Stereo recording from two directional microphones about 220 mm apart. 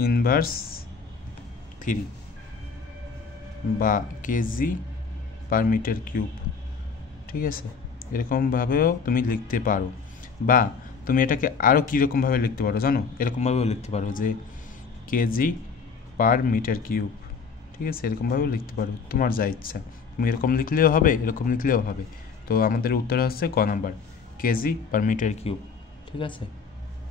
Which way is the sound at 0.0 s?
45° left (ahead or behind).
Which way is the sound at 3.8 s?
35° left (ahead or behind).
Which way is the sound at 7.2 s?
40° left (ahead or behind).